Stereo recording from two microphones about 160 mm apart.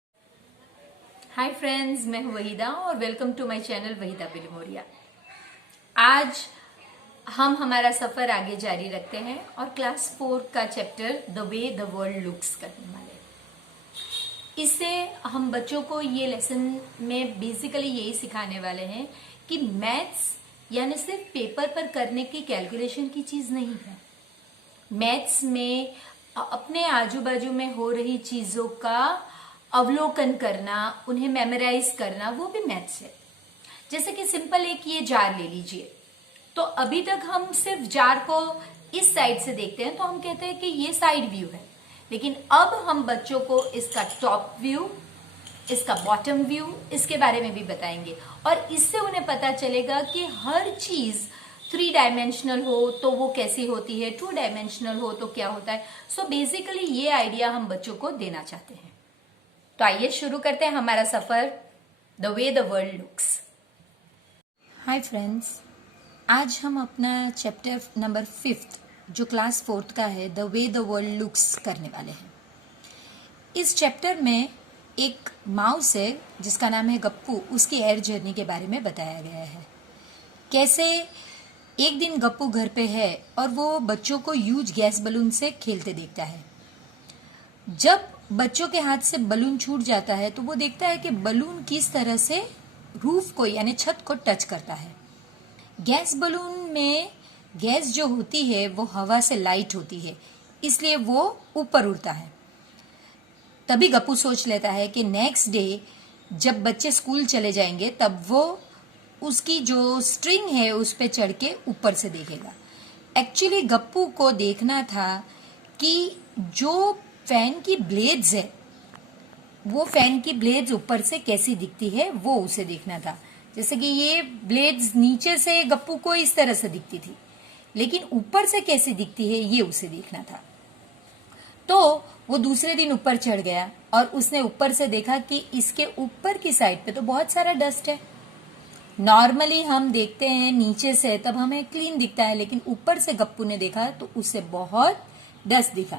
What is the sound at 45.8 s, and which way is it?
A woman's voice, centre (ahead or behind).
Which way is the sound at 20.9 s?
Centre (ahead or behind).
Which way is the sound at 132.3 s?
20° left (ahead or behind).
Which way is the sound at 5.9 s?
Centre (ahead or behind).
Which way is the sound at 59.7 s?
5° left (ahead or behind).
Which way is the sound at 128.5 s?
20° left (ahead or behind).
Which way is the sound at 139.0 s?
20° left (ahead or behind).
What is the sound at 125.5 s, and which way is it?
A woman's voice, 20° left (ahead or behind).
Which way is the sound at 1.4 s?
Centre (ahead or behind).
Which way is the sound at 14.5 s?
Centre (ahead or behind).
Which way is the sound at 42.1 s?
Centre (ahead or behind).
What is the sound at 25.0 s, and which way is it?
A woman's voice, centre (ahead or behind).